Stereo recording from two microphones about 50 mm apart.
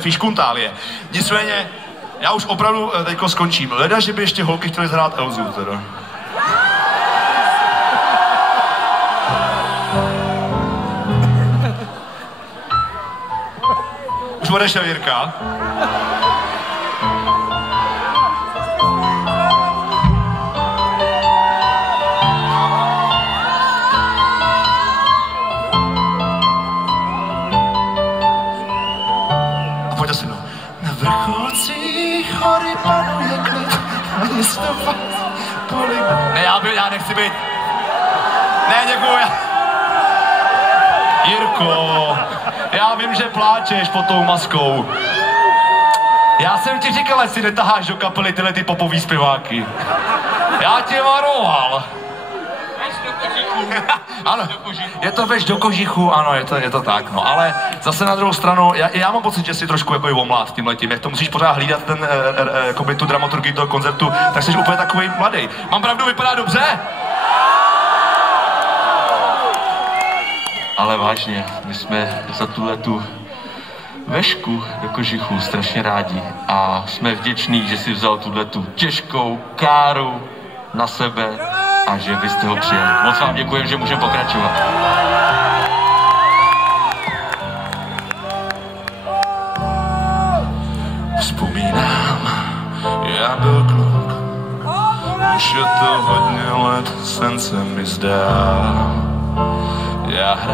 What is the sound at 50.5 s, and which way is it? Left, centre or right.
A man's voice, centre.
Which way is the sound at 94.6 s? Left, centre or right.
Right.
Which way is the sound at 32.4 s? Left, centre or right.
Centre.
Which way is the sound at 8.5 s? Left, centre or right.
Centre.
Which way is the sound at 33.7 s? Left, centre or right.
Centre.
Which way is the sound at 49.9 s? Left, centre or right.
Right.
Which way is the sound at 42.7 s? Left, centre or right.
Centre.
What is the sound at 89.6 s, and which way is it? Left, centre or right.
Music, right.